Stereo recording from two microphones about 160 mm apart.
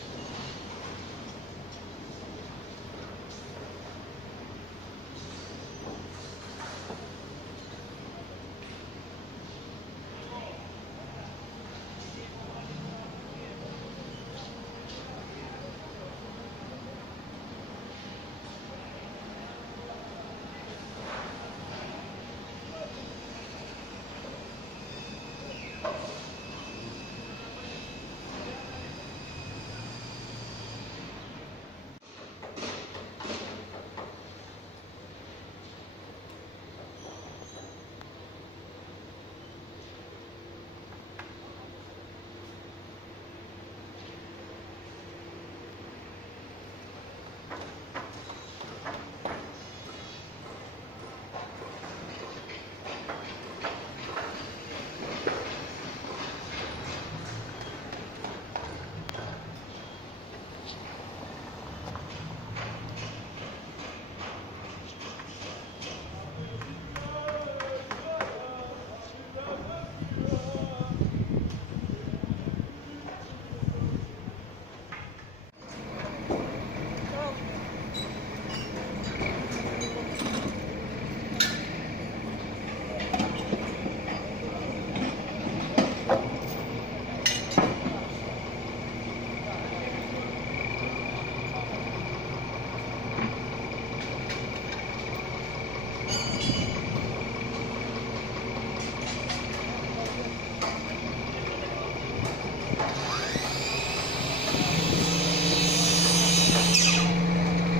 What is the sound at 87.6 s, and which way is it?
Train, 75° right (ahead or behind).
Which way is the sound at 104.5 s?
35° left (ahead or behind).